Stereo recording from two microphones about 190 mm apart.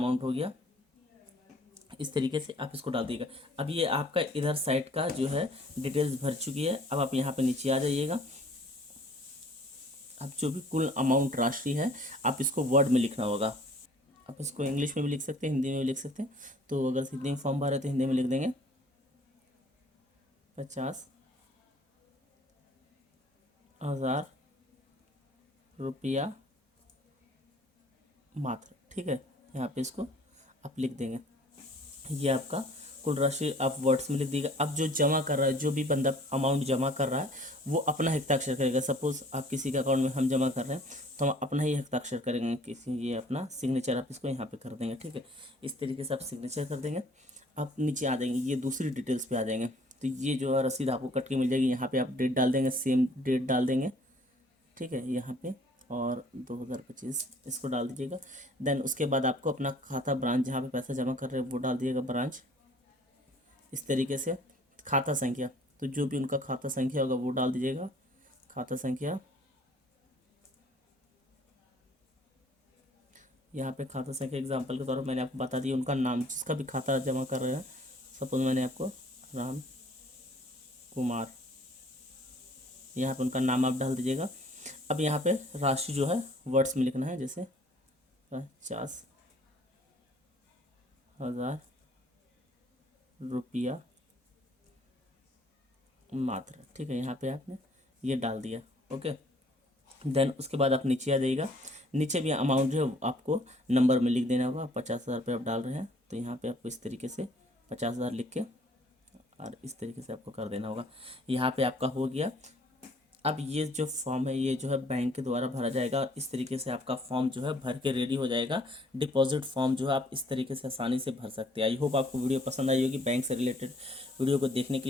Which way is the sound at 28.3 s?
40° right (ahead or behind).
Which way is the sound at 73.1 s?
40° right (ahead or behind).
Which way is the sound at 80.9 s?
40° right (ahead or behind).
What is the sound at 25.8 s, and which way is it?
Speech, 35° right (ahead or behind).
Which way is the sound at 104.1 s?
40° right (ahead or behind).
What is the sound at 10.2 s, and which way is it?
Speech, 35° right (ahead or behind).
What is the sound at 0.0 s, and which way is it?
Speech, 30° right (ahead or behind).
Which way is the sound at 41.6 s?
40° right (ahead or behind).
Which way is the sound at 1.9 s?
25° right (ahead or behind).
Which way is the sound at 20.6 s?
35° right (ahead or behind).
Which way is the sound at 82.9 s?
40° right (ahead or behind).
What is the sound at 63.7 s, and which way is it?
Speech, 40° right (ahead or behind).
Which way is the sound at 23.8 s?
35° right (ahead or behind).